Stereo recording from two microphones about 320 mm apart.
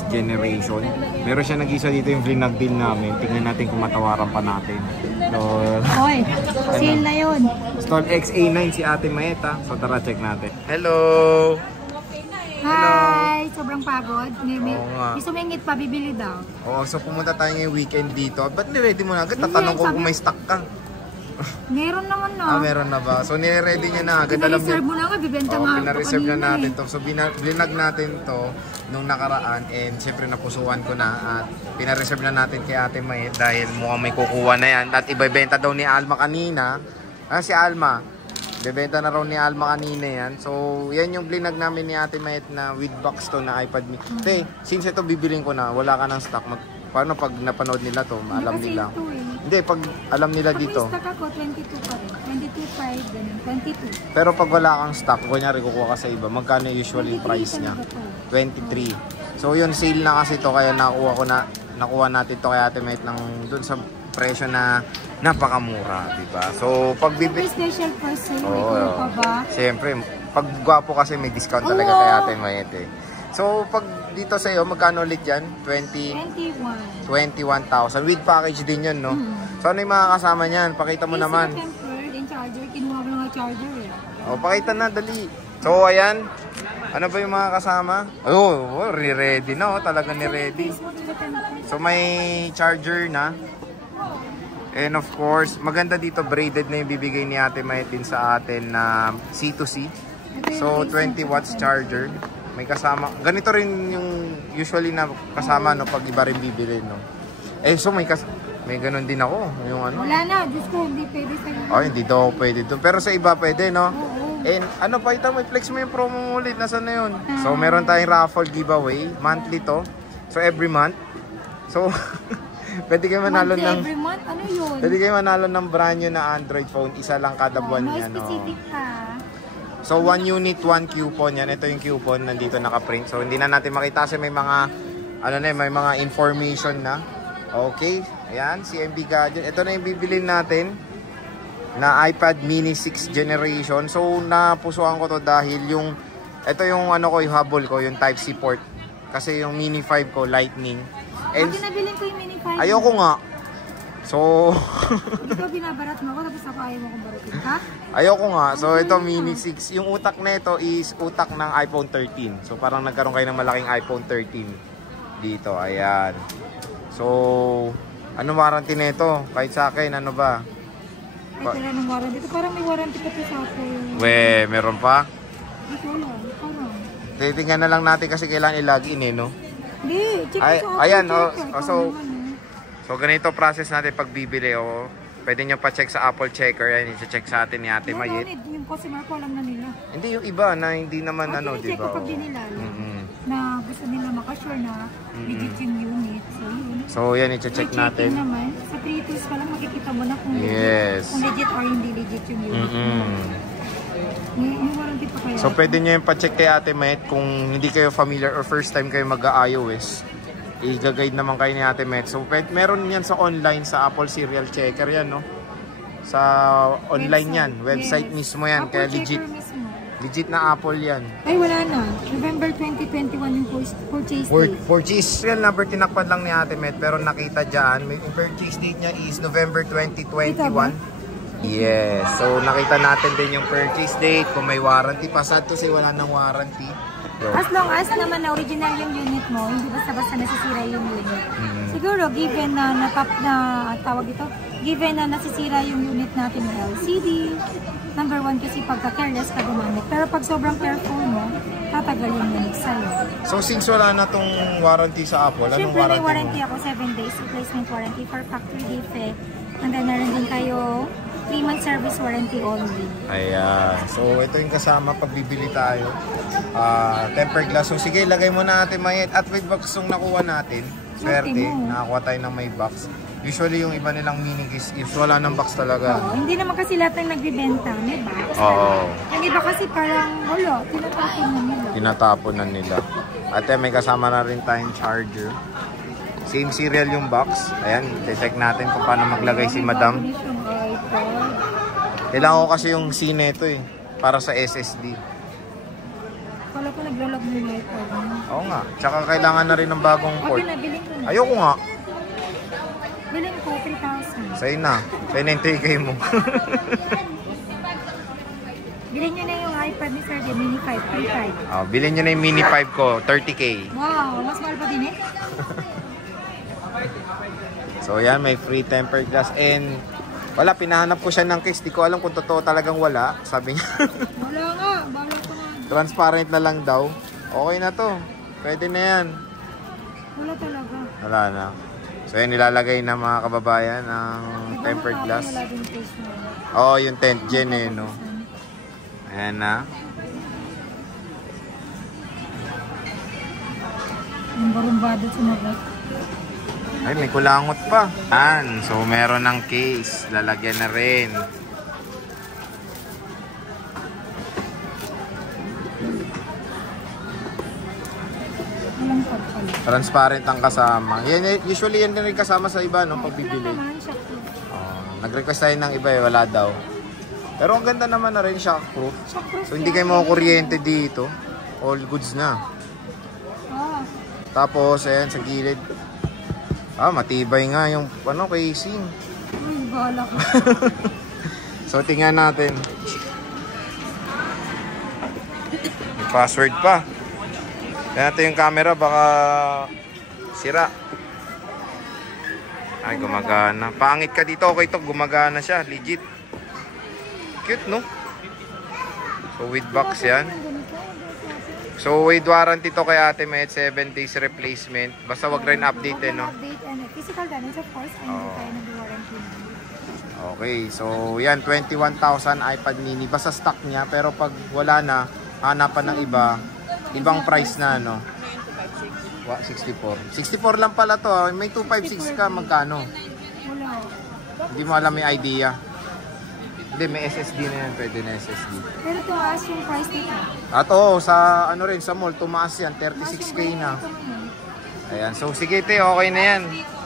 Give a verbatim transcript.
generation. Meron siya nag-isa dito yung vlog deal namin. Tingnan natin kung matawaran pa natin. So, oy, sale ano? Na yun. Stone X A nine si Ate Maeta. So tara, check natin. Hello! Hi! Hello. Sobrang pagod. May, may, may sumingit pa, bibili daw. Oo, so pumunta tayo ngayong weekend dito. Ba't niready mo na agad? Tatanong ko kung may stock ka. Meron naman na. Ah, meron na ba? So nire-ready niya na agad. Pina-reserve mo na nga, bibenta nga. Pina-reserve na natin to. So binag natin to nung nakaraan and syempre napusuan ko na at pina-reserve na natin kay Ate May dahil mukhang may kukuha na yan. At ibebenta daw ni Alma kanina. Ah, si Alma. Bebenta na raw ni Alma kanina yan. So yan yung blinag namin ni Ate May na with box to na iPad mini. Hmm. Te, since ito bibiling ko na, wala ka ng stock. Mag paano pag napanood nila to, alam nila. Hindi, pag alam nila pag dito. Pag stock ako, twenty-two pa rin. twenty-two five, twenty-two. Pero pag wala kang stock, kunyari kukuha ka sa iba, magkano usually price niya? twenty-three. So yun, sale na kasi to kaya nakuha ko na, nakuha natin to kay Ate May ng dun sa presyo na napakamura, diba? So pag bibili special for sale, oh, pa ba? Siyempre, pag gwapo kasi may discount talaga oh, kay Ate May eh. So pag dito sa iyo, magkano ulit yan? twenty, twenty-one thousand. With package din yun, no? Hmm. So ano yung mga kasama niyan? Pakita mo naman. Tempered and charger. Kinuha ko lang ang charger eh. O, pakita na, dali. So ayan. Ano ba yung mga kasama? Oh, oh ready na, oh. Talaga ni-ready. So may charger na. And of course, maganda dito, braided na yung bibigay ni Ate May din sa atin na uh, C to C. So twenty watts charger. May kasama, ganito rin yung usually na kasama no pag iba rin bibili no. Eh so may kas may ganun din ako, yung ano. Wala na, Diyos ko, hindi pwede sa iyo. Oh, hindi daw pwede to. Pero sa iba pwede no. Oo. And ano pa ito, may flex mo yung promo ulit, nasaan na yun? Ah. So meron tayong raffle giveaway, monthly to. So every month. So pwede kayo manalo ng every month, ano yun? Pwede kayo manalo ng brand new na Android phone, isa lang kada buwan oh, niya no. Specific ka. So one unit, one coupon yan. Ito yung coupon, nandito naka-print. So hindi na natin makita kasi may mga ano na, may mga information na. Okay, ayan, C M B Gadget. Ito na yung bibilin natin na iPad mini sixth generation. So napusuan ko to dahil yung ito yung ano ko, yung habol ko, yung Type C port. Kasi yung mini five ko, Lightning. And bakit nabilin ko yung mini five? Ayoko nga. So ito binabarat mo ako tapos ako ayaw mo kung baratin ka? Ayoko nga. So ito mini six. Yung utak nito is utak ng iPhone thirteen. So parang nagkaroon kayo ng malaking iPhone thirteen dito. Ayan. So ano warranty nito? Kahit sa akin ano ba? Ay, kailan ng warranty? Ito parang may warranty pa sa akin. We, meron pa? Ito lang. Parang titingnan na lang natin kasi kailangan i-login eh, no? Hindi. Check ay, sa ayan. Oh, oh, so So ganito process natin pag bibili o oh. Pwede nyo pa check sa Apple Checker yan, i-check sa atin ni Ate Mayet. No, yung customer ko alam na nila. Hindi yung iba na hindi naman okay, ano, di ba? Kapag dinilala mm -hmm. na gusto nila makasure na legit yung unit. So yun. So yan i-check natin. Naman, sa three tools pa lang makikita mo na kung, yes. legit, kung legit or hindi legit yung unit. Mm -hmm. Yung warranty pa kaya. So pwede nyo yung pa-check kay Ate Mayet kung hindi kayo familiar or first time kayo mag-iOS. I-guide naman kayo ni Ate Met. So, meron yan sa online, sa Apple Serial Checker yan, no? Sa online website. Yan. Website yes. mismo yan. Apple kaya legit. Mismo. Legit na Apple yan. Ay, wala na. November twenty twenty-one yung purchase date. Purchase. Serial number tinakpan lang ni Ate Met, pero nakita dyan. Yung purchase date niya is November twenty twenty-one. Yes. So, nakita natin din yung purchase date. Kung may warranty pa. Sad to say wala ng warranty. So, as long as naman na original yung unit mo, hindi basta-basta nasisira yung unit. Mm-hmm. Siguro, given na, napap na tawag ito, given na nasisira yung unit natin ng L C D, number one kasi pagka-careless ka gumamit. Pero pag sobrang careful mo, tatagal yung unit sa'yo. So, since wala na tong warranty sa Apple, anong warranty mo? Siyempre, may warranty ako, seven days replacement warranty for factory defect. And then, narin din kayo three month service warranty only. Ayan. So, ito yung kasama pag bibili tayo. Uh, tempered glass. So, sige, lagay mo na natin may at with box yung nakuha natin. Swerte, nakakuha tayo ng may box. Usually, yung iba nilang meaning is if wala ng box talaga. Oo, hindi naman kasi lahat ng nagbibenta, may box. Oo. Yung iba kasi parang, wala, tinatapon na nila. Tinatapon na nila. At may kasama na rin tayong charger. Same serial yung box. Ayan, check natin kung paano maglagay si Madam. Kailangan ko kasi yung C neto eh, para sa S S D. Kala ko naglalog mo yung iPod. Oo nga, tsaka kailangan na rin ng bagong port. Okay na, biling ko na. Ayoko nga. Biling ko, three thousand. Sa'yo na, sa'yo na yung T K mo. Bilhin nyo na yung iPad ni Sir J, Mini five, three five. Oh, bilhin nyo na yung Mini five ko, thirty K. Wow, mas mahal pa din eh. So yan, may free tempered glass and wala, pinahanap ko siya ng case. Di ko alam kung totoo talagang wala. Sabi niya. Wala nga. Bala ko nga. Transparent na lang daw. Okay na to. Pwede na yan. Wala talaga. Wala na. So yan, nilalagay na mga kababayan ng tempered glass. Oo, oh, yung tenth gen eh, no? Ayan na. Yung barumbado sumagot. Ay, may kulangot pa. Yan. So, meron ng case. Lalagyan na rin. Transparent ang kasama. Yan, usually, yan din rin kasama sa iba, no? Pag bibili. Oh, nag-request tayo ng iba, eh. Wala daw. Pero ang ganda naman na rin, shockproof. So, hindi kayo makakuryente dito. All goods na. Tapos, ayan, sa gilid. Ah, matibay nga yung ano, casing. Ay, bahala ko. So, tingnan natin. May password pa. Tingnan natin yung camera, baka sira. Ay, gumagana. Pangit ka dito, okay to, gumagana siya, legit. Cute, no? So, with box yan. So, with warranty to kay Ate Med, seven days replacement. Basta wag rin update eh, no? Physical damage, of course, ay hindi tayo nag-warranty na. Okay, so yan, twenty-one thousand iPad mini. Basta stock niya, pero pag wala na, hanapan ng iba, ibang price na, no? sixty-four. sixty-four lang pala to. May two fifty-six ka, magkano? Wala. Hindi mo alam, may idea. Hindi, may S S D na yan. Pwede na S S D. Pero tumaas yung price nito. At oo, sa ano rin, sa mall, tumaas yan. thirty-six K na. Ayan, so sige te, okay na yan.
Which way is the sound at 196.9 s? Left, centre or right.
Centre.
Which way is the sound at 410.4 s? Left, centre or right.
Centre.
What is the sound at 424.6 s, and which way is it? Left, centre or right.
Speech, centre.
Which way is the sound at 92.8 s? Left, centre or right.
Centre.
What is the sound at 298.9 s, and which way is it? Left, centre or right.
Speech, centre.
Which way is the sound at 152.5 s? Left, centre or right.
Centre.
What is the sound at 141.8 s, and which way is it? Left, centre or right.
Speech, centre.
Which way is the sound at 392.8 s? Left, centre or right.
Centre.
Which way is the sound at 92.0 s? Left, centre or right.
Centre.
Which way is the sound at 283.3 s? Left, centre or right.
Centre.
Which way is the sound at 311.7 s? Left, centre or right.
Centre.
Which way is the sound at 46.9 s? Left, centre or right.
Centre.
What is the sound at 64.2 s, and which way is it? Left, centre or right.
Speech, centre.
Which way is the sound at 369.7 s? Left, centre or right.
Centre.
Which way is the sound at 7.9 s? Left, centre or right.
Centre.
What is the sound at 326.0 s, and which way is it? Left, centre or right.
Speech, centre.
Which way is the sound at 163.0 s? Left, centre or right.
Centre.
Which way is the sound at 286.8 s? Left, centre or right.
Centre.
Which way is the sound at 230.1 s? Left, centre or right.
Centre.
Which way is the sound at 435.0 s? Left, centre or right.
Centre.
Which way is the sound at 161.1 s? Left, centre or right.
Centre.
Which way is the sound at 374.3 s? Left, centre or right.
Centre.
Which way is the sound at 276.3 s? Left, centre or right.
Centre.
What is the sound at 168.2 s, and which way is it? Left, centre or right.
Speech, centre.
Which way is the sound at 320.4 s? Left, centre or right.
Centre.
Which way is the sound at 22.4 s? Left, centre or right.
Centre.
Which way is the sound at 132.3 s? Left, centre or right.
Centre.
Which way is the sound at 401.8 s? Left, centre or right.
Centre.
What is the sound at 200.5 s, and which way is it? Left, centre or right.
Speech, centre.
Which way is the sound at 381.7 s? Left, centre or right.
Centre.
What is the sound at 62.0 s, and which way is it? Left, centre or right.
Speech, centre.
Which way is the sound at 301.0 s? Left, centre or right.
Centre.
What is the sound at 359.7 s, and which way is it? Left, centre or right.
Speech, centre.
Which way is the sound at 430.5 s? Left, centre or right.
Centre.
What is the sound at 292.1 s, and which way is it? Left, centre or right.
Speech, centre.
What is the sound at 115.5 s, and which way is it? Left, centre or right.
Speech, centre.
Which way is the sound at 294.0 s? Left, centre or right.
Centre.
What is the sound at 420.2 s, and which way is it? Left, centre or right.
Speech, centre.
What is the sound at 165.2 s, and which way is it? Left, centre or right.
Speech, centre.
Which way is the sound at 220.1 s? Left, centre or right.
Centre.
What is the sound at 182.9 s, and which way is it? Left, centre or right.
Speech, centre.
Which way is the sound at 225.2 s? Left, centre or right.
Centre.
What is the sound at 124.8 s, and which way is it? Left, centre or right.
Speech, centre.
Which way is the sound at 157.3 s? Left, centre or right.
Centre.